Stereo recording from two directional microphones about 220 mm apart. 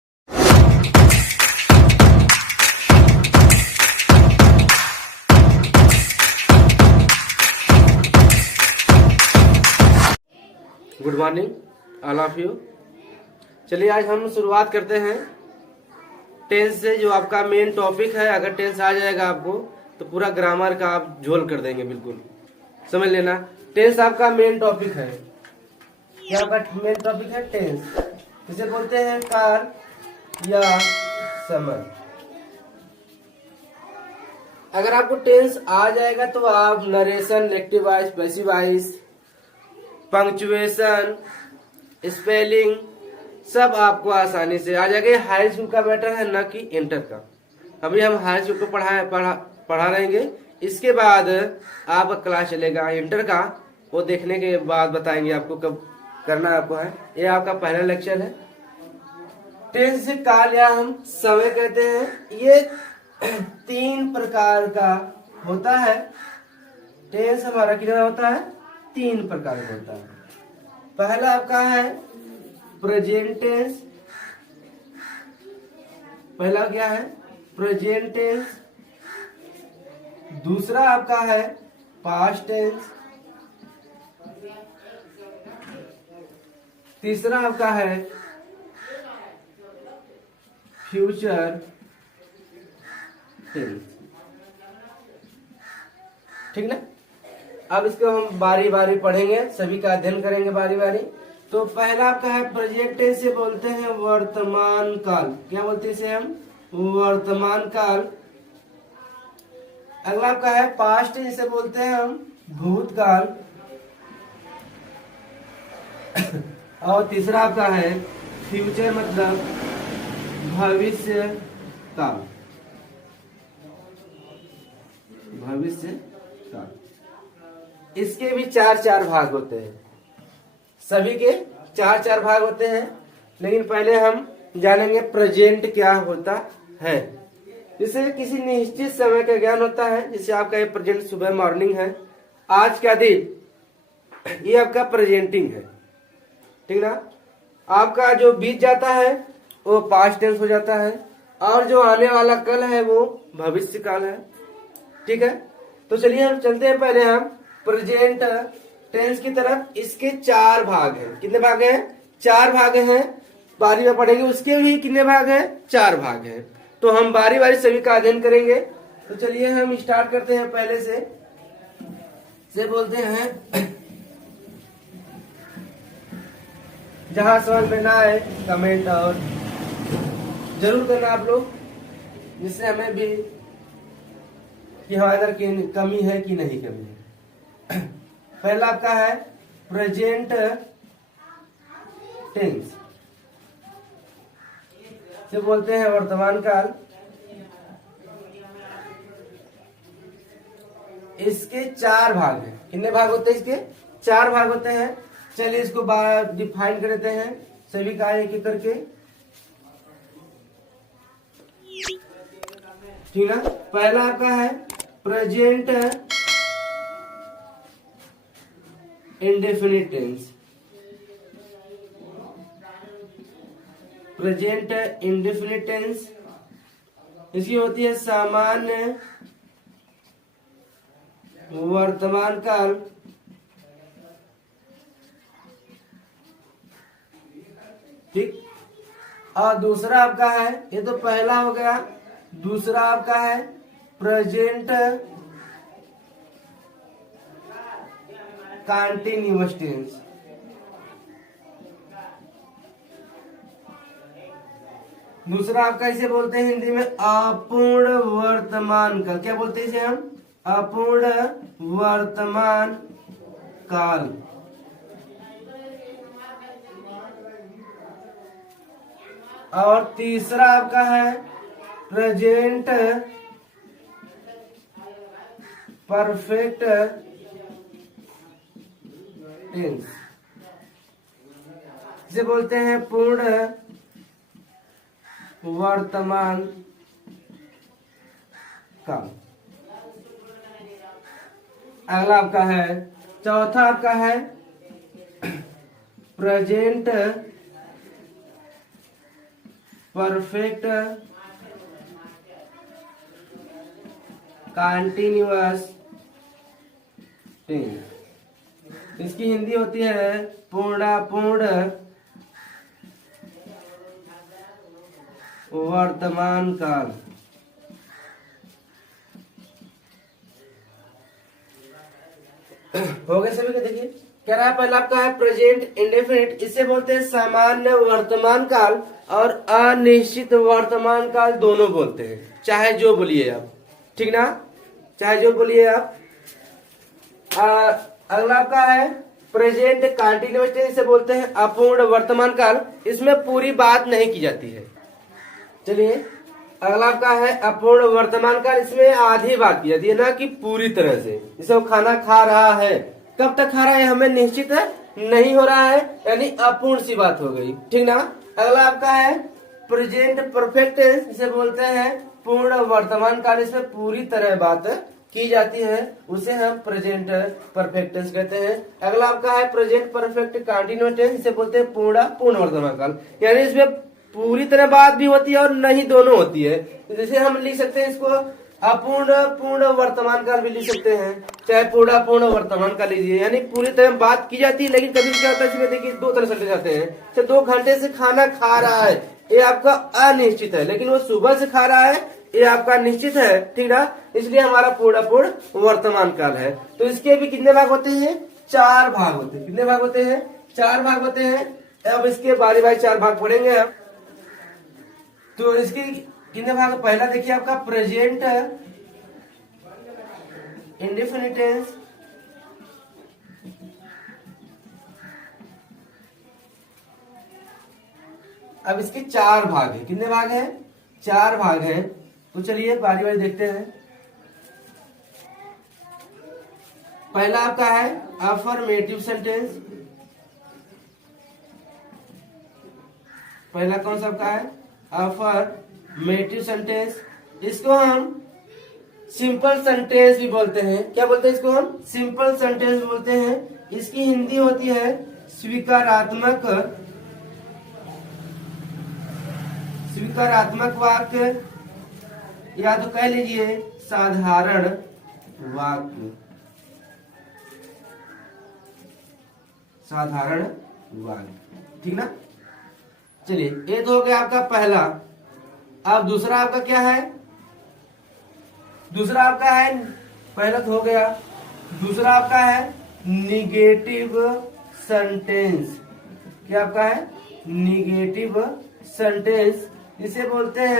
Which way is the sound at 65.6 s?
15° right (ahead or behind).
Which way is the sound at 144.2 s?
5° left (ahead or behind).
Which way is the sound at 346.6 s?
5° left (ahead or behind).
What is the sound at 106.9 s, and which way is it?
Speech, 20° right (ahead or behind).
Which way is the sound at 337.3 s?
5° right (ahead or behind).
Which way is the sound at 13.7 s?
Centre (ahead or behind).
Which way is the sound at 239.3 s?
15° right (ahead or behind).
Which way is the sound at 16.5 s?
Centre (ahead or behind).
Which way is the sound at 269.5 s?
10° right (ahead or behind).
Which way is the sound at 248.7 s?
15° right (ahead or behind).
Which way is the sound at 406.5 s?
15° right (ahead or behind).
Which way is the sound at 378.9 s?
15° right (ahead or behind).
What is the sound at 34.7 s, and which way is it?
Speech, 20° right (ahead or behind).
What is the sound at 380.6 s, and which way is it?
A man's voice, centre (ahead or behind).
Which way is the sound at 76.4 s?
20° right (ahead or behind).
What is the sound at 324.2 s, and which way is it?
Speech, 20° right (ahead or behind).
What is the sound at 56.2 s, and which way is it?
Speech, 15° right (ahead or behind).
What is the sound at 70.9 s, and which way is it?
Speech, 15° right (ahead or behind).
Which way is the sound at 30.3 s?
Centre (ahead or behind).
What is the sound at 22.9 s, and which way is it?
A man's voice, centre (ahead or behind).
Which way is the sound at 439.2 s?
25° right (ahead or behind).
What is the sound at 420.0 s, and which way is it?
A man's voice, 15° right (ahead or behind).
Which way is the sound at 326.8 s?
25° right (ahead or behind).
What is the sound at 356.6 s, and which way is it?
A woman's voice, 20° right (ahead or behind).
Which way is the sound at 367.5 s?
15° right (ahead or behind).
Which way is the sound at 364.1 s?
15° right (ahead or behind).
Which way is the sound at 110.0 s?
20° right (ahead or behind).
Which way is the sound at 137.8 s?
10° left (ahead or behind).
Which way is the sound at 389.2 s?
15° right (ahead or behind).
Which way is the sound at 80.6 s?
15° right (ahead or behind).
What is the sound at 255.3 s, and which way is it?
A man's voice, 15° right (ahead or behind).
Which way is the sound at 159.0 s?
25° right (ahead or behind).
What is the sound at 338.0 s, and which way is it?
Speech, 10° right (ahead or behind).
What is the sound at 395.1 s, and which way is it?
Speech, 10° right (ahead or behind).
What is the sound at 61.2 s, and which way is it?
Speech, 25° right (ahead or behind).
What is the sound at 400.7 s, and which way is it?
Speech, 20° right (ahead or behind).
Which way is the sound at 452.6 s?
20° right (ahead or behind).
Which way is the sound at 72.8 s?
20° right (ahead or behind).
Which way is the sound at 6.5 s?
Centre (ahead or behind).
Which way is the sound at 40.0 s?
Centre (ahead or behind).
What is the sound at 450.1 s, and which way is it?
A man's voice, 20° right (ahead or behind).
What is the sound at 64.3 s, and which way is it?
Speech, 15° right (ahead or behind).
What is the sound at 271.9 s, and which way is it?
A man's voice, 10° right (ahead or behind).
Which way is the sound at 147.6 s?
Centre (ahead or behind).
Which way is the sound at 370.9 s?
Centre (ahead or behind).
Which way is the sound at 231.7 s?
25° right (ahead or behind).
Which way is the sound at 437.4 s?
20° right (ahead or behind).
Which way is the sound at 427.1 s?
20° right (ahead or behind).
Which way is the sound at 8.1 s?
Centre (ahead or behind).